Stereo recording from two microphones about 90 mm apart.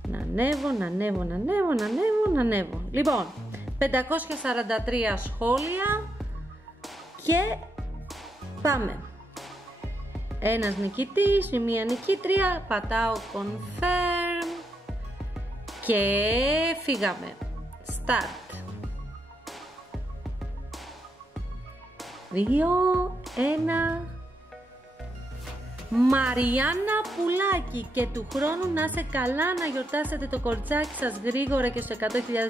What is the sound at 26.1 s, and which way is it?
Speech, 15° right (ahead or behind).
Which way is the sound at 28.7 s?
20° right (ahead or behind).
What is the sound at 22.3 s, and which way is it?
Speech, 15° right (ahead or behind).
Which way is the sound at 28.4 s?
30° right (ahead or behind).